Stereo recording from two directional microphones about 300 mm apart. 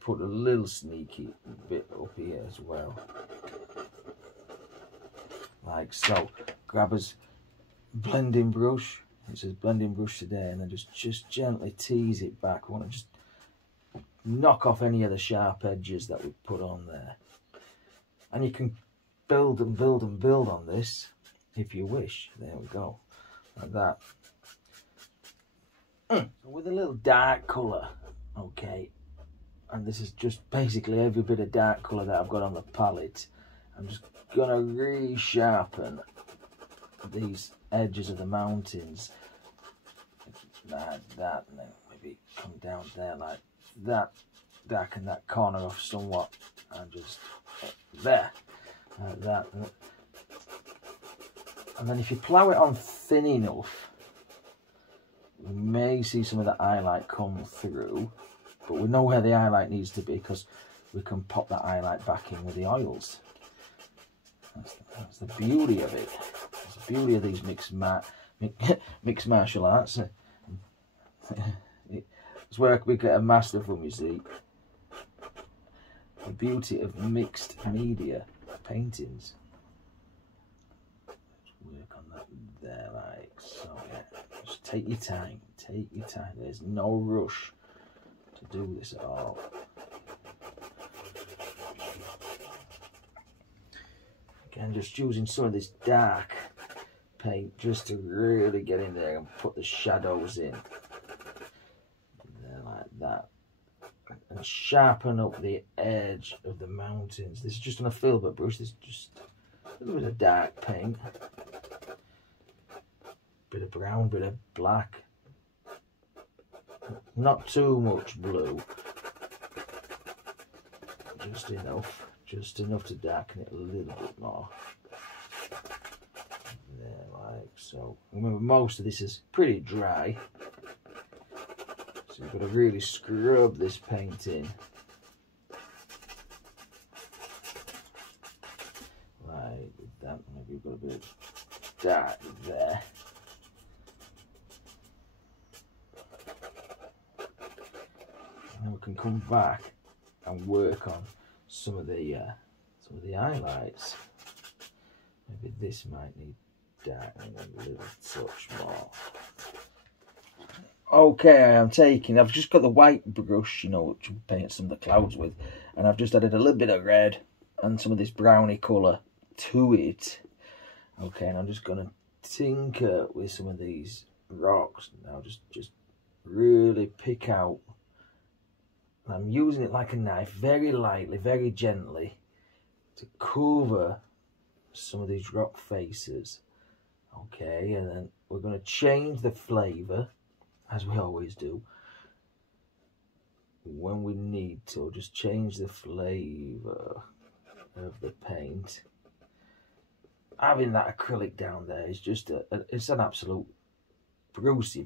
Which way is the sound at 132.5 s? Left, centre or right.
Left.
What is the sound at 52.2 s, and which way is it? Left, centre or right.
Speech, centre.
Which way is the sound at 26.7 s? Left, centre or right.
Centre.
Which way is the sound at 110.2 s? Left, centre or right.
Left.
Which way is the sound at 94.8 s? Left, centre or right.
Left.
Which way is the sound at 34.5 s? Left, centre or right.
Centre.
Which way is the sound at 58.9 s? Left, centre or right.
Centre.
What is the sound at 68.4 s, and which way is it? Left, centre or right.
Speech, left.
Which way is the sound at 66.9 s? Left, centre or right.
Centre.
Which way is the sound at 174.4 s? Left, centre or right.
Left.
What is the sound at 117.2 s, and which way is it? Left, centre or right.
Speech, left.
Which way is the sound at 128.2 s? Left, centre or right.
Left.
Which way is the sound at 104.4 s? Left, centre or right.
Left.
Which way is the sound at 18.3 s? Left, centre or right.
Left.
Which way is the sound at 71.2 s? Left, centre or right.
Centre.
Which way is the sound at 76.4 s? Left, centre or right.
Centre.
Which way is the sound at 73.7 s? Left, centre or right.
Left.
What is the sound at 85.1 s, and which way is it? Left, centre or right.
Speech, centre.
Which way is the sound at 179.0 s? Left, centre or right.
Left.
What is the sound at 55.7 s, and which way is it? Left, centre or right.
Speech, centre.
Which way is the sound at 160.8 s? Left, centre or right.
Left.